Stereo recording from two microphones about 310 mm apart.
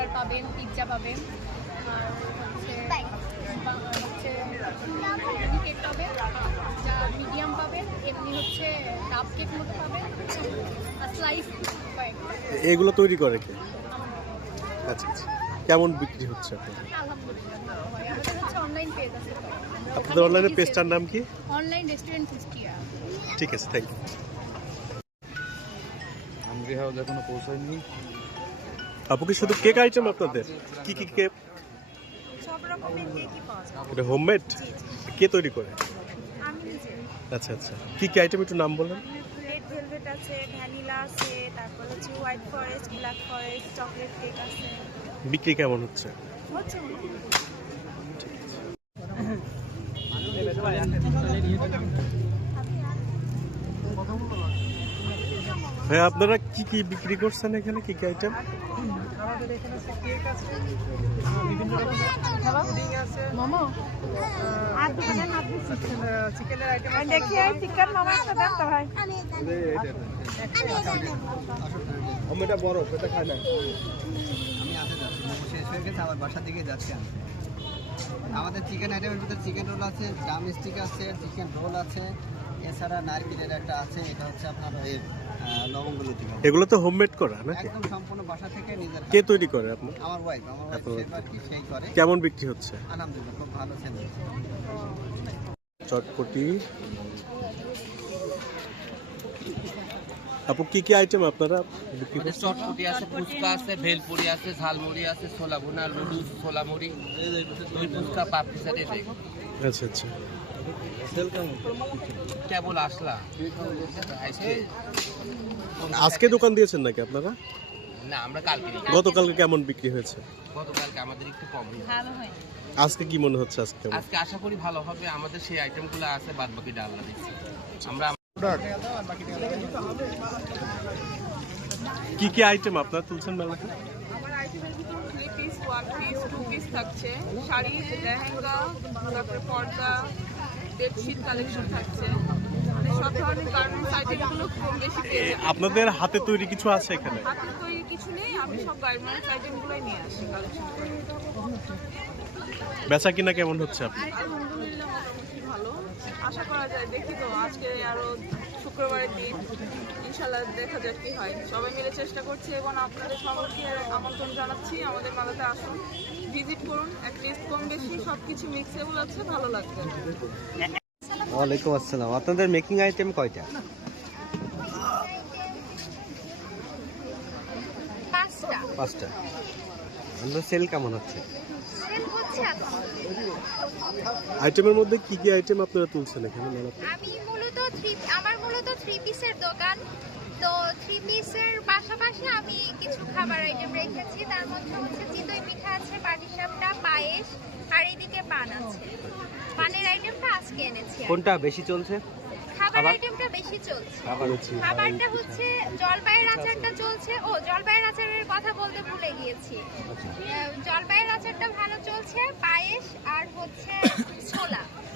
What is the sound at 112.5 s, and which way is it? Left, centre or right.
A man's voice, centre.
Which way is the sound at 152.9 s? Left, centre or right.
Centre.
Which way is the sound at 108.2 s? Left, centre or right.
Centre.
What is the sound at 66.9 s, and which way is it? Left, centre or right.
Speech, centre.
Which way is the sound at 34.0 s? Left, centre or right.
Centre.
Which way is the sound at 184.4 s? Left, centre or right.
Centre.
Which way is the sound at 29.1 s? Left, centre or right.
Centre.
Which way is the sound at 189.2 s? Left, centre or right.
Centre.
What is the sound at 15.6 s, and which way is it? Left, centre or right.
Speech, centre.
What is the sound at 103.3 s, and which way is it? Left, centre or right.
A man's voice, centre.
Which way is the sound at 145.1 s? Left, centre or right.
Centre.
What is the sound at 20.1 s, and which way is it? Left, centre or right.
Speech, centre.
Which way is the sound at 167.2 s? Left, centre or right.
Centre.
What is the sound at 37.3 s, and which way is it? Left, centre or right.
Speech, centre.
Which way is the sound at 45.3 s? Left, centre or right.
Centre.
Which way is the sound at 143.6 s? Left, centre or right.
Centre.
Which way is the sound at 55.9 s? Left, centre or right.
Centre.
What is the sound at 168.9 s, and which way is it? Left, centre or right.
Speech, right.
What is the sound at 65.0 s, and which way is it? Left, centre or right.
Speech, centre.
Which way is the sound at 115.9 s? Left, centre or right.
Centre.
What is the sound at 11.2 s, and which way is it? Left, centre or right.
Speech, centre.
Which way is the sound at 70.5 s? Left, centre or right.
Centre.